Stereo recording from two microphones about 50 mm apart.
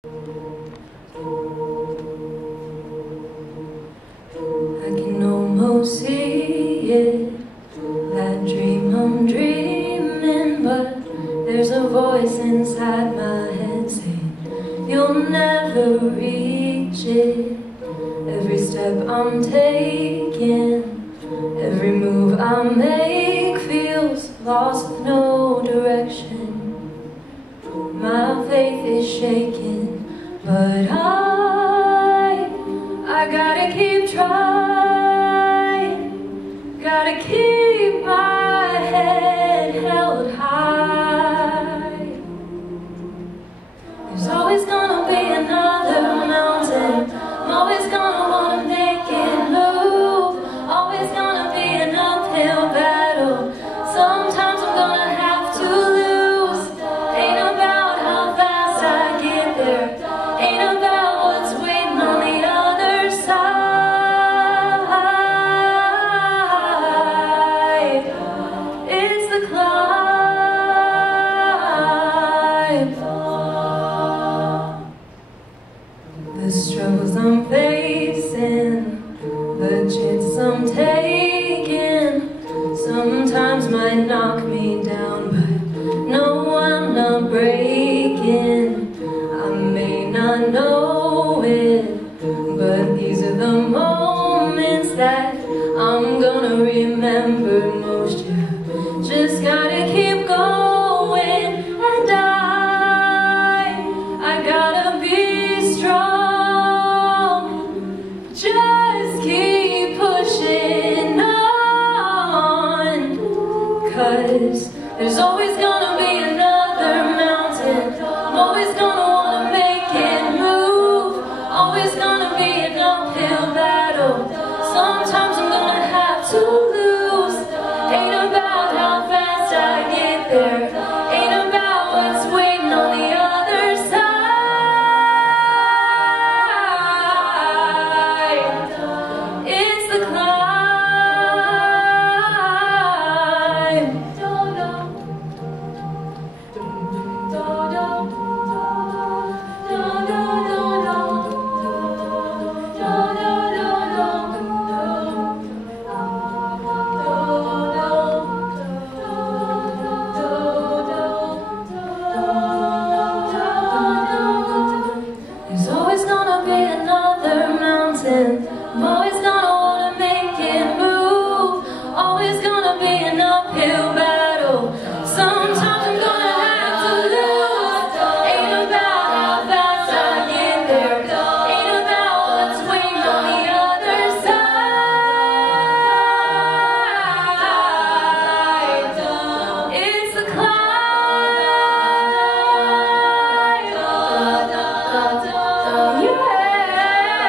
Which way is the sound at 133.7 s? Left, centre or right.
Right.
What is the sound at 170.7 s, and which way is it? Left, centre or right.
A capella, right.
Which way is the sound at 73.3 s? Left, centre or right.
Centre.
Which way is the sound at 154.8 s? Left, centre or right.
Centre.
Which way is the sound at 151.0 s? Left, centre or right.
Right.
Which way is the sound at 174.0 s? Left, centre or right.
Right.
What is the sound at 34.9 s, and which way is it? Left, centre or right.
Music, centre.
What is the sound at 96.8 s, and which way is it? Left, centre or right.
A capella, right.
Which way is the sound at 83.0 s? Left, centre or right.
Right.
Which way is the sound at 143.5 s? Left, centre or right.
Right.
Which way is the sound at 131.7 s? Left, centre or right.
Right.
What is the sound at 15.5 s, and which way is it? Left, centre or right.
Music, right.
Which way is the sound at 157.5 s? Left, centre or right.
Centre.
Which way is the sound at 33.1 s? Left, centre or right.
Right.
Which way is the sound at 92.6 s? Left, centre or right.
Right.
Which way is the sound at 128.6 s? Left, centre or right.
Right.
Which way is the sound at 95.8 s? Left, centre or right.
Right.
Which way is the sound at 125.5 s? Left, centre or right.
Right.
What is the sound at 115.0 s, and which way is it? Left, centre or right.
A capella, right.